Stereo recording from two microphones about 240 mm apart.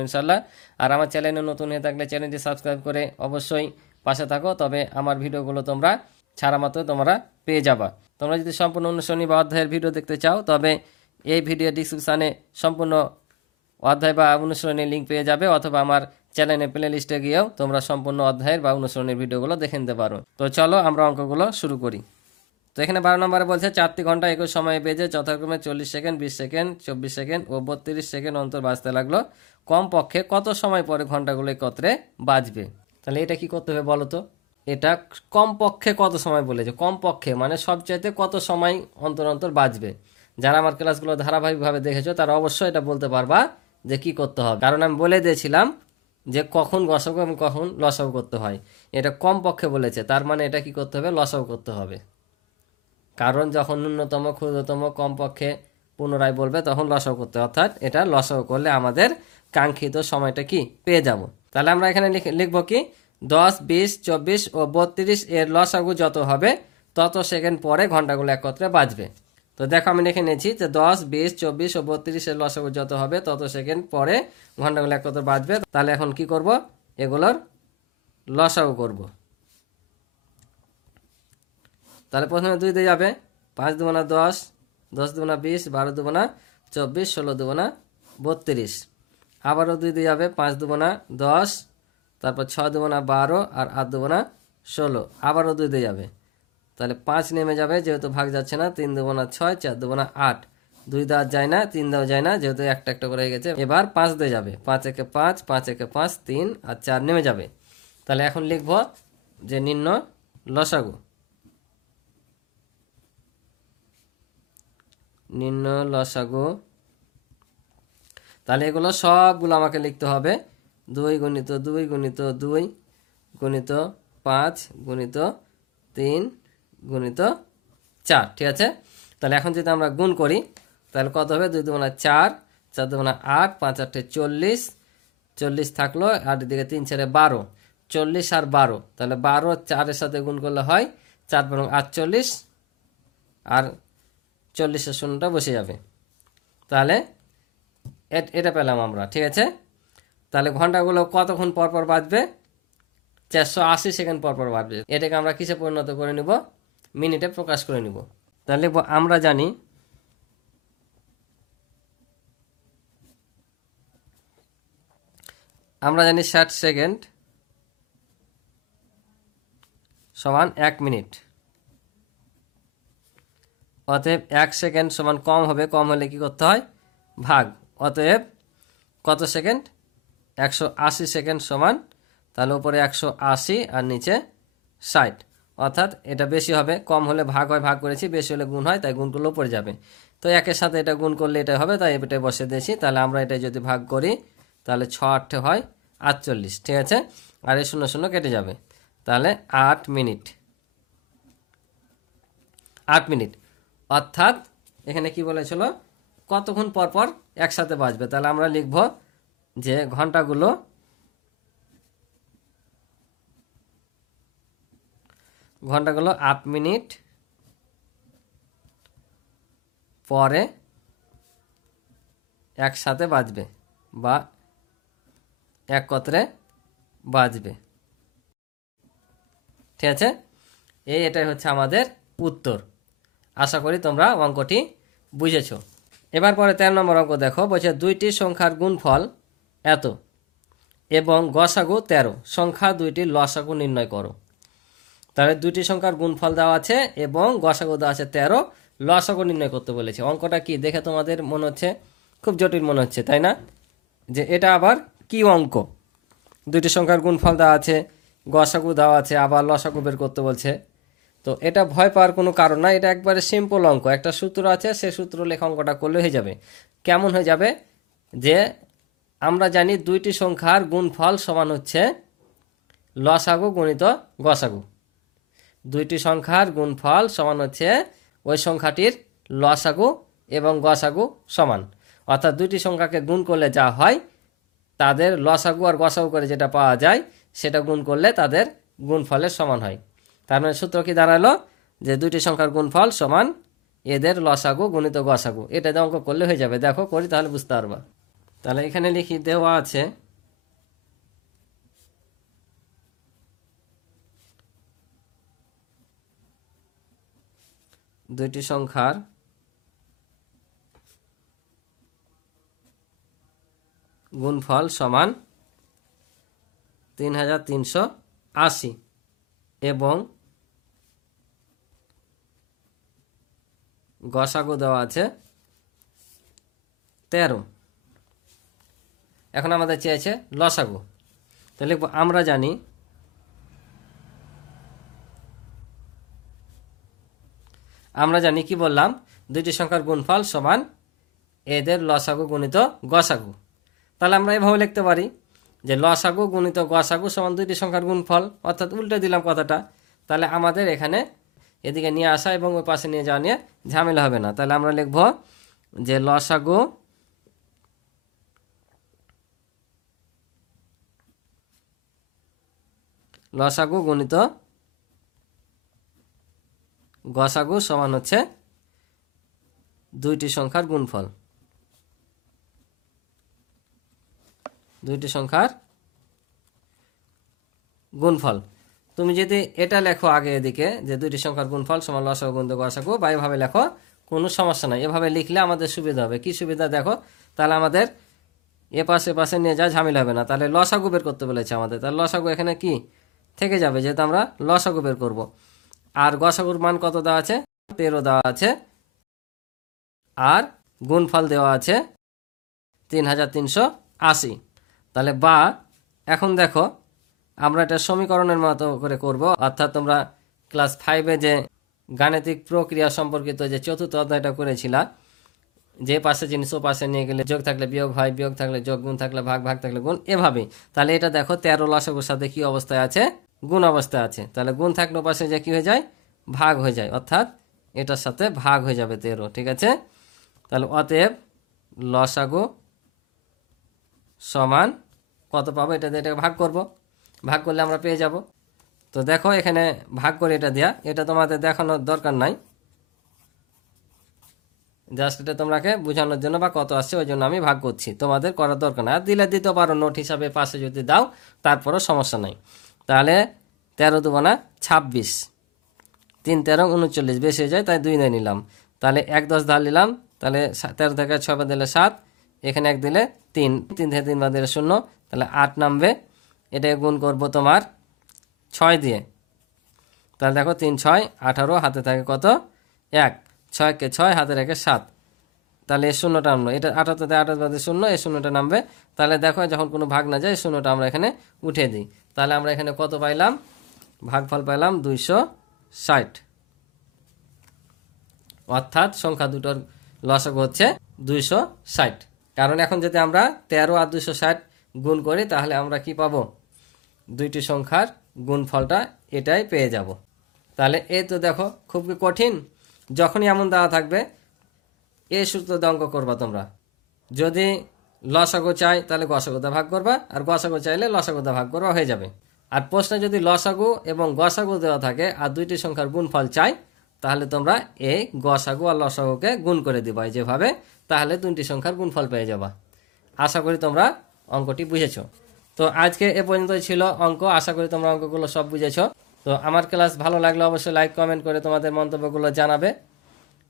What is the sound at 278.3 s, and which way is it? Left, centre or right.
Speech, left.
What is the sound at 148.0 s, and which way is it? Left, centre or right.
A man's voice, left.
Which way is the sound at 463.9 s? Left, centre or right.
Left.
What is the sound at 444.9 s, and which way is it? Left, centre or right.
Speech, left.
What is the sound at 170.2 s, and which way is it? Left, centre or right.
Speech, left.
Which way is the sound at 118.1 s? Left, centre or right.
Left.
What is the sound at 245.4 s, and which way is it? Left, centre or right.
Speech, left.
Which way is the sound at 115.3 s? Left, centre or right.
Left.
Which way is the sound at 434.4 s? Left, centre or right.
Left.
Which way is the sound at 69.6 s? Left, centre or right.
Left.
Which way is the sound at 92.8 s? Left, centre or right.
Left.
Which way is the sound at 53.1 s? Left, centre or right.
Left.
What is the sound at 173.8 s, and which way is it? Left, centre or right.
Speech, left.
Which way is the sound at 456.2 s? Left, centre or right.
Left.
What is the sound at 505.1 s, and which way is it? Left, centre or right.
Speech, left.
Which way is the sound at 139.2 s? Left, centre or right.
Left.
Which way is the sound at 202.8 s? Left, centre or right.
Left.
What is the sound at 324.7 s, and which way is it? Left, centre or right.
Speech, left.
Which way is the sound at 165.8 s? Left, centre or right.
Left.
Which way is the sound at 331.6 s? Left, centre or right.
Left.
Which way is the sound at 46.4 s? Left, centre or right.
Left.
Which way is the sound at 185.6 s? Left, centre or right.
Left.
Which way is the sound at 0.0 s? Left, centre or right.
Left.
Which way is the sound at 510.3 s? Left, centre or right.
Left.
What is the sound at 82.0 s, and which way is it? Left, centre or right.
Speech, left.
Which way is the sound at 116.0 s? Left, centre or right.
Left.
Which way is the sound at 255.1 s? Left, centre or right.
Left.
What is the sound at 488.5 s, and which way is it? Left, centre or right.
Speech, left.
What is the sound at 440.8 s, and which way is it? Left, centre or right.
Speech, left.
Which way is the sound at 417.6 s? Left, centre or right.
Left.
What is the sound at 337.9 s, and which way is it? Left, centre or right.
Speech, left.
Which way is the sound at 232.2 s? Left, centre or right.
Left.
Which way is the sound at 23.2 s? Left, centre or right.
Left.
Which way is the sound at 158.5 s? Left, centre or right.
Left.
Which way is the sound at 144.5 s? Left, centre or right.
Left.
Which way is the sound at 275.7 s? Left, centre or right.
Left.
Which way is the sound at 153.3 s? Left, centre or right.
Left.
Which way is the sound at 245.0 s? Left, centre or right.
Left.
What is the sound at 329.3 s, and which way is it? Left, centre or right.
Speech, left.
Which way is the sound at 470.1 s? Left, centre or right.
Left.